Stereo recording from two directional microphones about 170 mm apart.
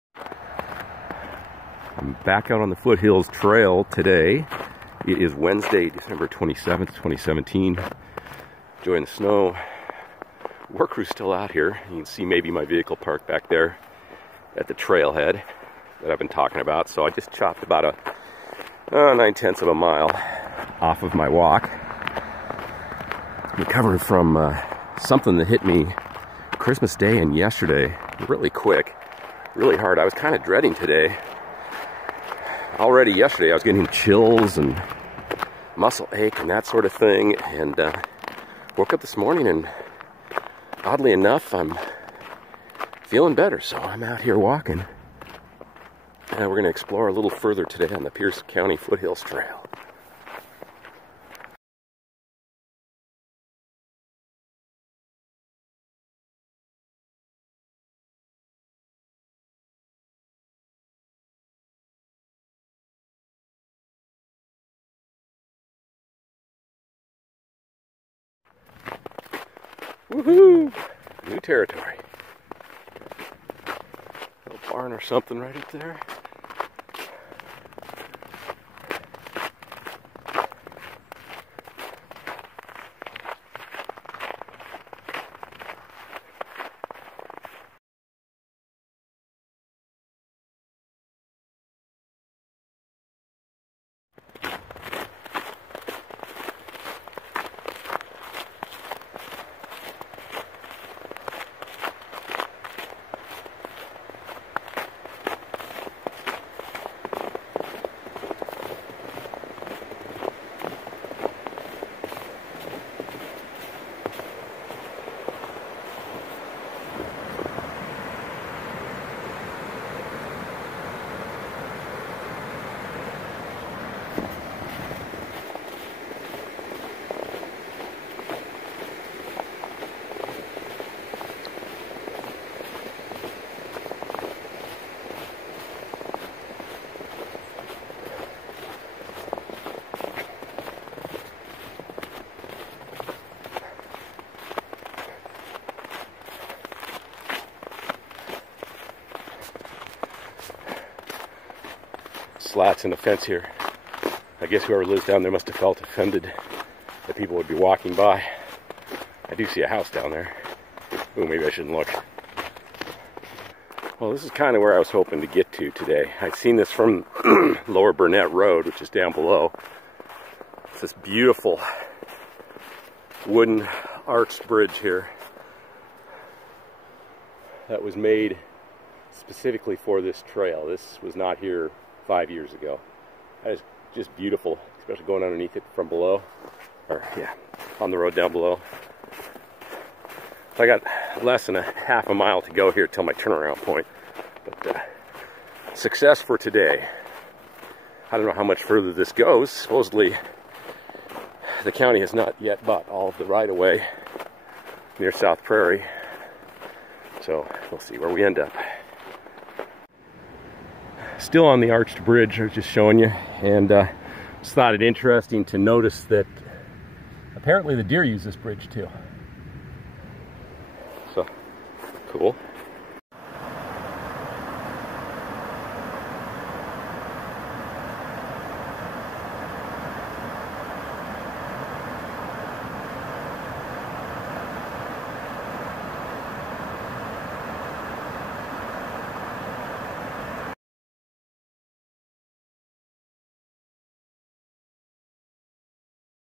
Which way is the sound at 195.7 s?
20° right (ahead or behind).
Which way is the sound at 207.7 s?
15° right (ahead or behind).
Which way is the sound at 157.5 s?
5° right (ahead or behind).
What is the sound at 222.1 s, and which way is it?
Speech, centre (ahead or behind).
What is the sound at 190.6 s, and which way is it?
Speech, 15° right (ahead or behind).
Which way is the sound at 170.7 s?
15° right (ahead or behind).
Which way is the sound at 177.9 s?
45° right (ahead or behind).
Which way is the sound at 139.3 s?
5° left (ahead or behind).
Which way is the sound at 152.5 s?
Centre (ahead or behind).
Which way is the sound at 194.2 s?
Centre (ahead or behind).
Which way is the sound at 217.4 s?
25° right (ahead or behind).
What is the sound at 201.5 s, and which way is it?
Speech, 25° right (ahead or behind).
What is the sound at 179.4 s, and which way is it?
Speech, 45° right (ahead or behind).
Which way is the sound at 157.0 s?
15° right (ahead or behind).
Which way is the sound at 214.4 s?
Centre (ahead or behind).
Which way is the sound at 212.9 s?
25° right (ahead or behind).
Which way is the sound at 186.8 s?
25° right (ahead or behind).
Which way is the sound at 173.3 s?
15° right (ahead or behind).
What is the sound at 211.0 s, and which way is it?
Speech, 5° right (ahead or behind).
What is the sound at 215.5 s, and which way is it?
Speech, 25° right (ahead or behind).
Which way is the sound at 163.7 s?
5° right (ahead or behind).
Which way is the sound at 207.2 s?
5° right (ahead or behind).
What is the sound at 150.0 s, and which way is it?
Walk, 5° left (ahead or behind).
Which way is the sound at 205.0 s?
15° right (ahead or behind).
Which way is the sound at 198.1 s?
15° right (ahead or behind).